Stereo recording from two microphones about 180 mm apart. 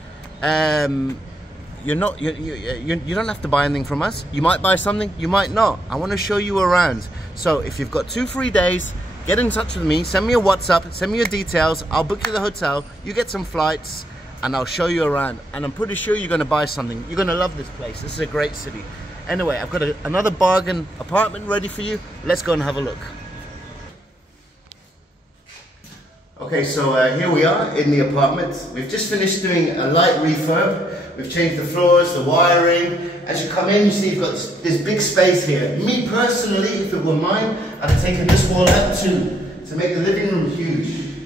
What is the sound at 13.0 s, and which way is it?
A man's voice, centre (ahead or behind).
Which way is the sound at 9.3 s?
10° left (ahead or behind).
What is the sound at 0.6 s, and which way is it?
A man's voice, centre (ahead or behind).